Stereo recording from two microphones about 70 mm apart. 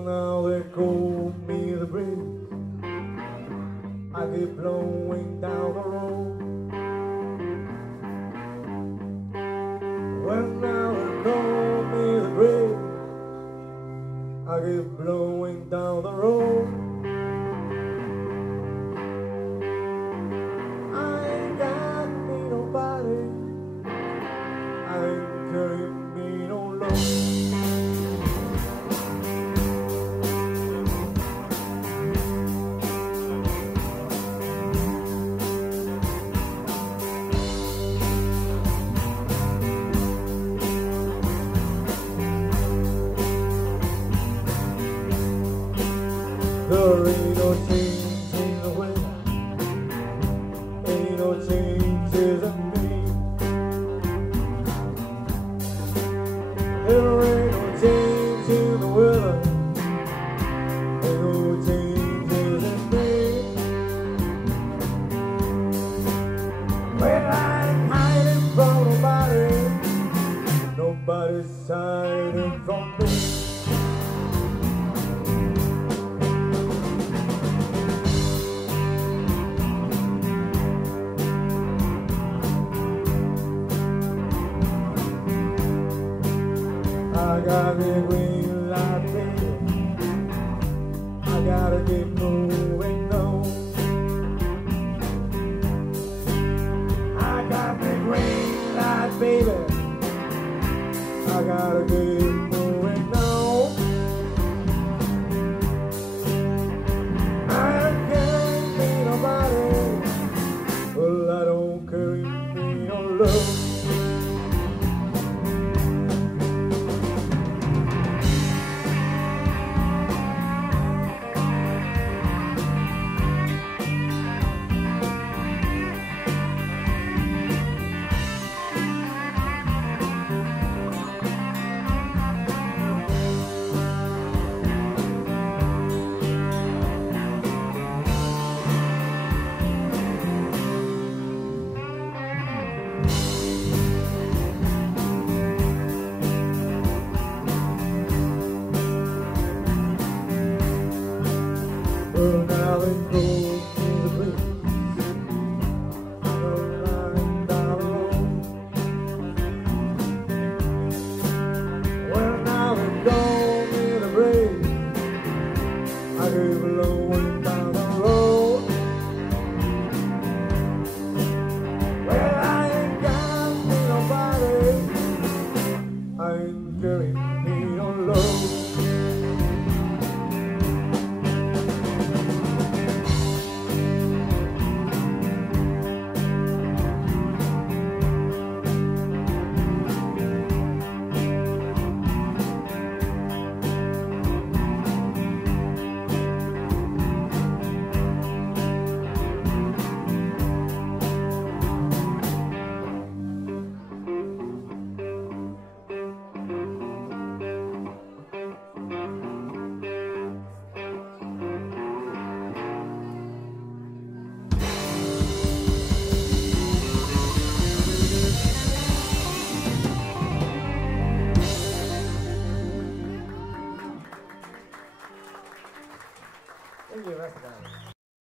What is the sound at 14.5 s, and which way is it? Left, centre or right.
Music, centre.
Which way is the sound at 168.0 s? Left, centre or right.
Centre.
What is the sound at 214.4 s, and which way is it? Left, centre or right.
Music, centre.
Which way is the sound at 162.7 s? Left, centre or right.
Centre.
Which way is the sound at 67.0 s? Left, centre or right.
Centre.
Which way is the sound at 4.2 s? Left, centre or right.
Centre.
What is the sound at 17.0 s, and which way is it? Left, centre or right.
Music, right.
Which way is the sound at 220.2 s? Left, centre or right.
Right.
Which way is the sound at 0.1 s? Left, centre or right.
Centre.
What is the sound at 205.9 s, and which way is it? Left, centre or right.
Music, right.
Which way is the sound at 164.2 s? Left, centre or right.
Right.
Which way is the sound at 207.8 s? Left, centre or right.
Right.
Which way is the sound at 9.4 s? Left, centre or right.
Right.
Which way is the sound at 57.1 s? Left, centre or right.
Centre.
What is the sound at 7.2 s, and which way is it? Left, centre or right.
Music, right.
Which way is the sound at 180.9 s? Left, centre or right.
Centre.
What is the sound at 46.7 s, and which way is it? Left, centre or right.
Music, centre.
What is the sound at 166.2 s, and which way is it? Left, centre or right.
Music, centre.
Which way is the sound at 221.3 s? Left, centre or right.
Centre.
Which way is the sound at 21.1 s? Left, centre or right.
Centre.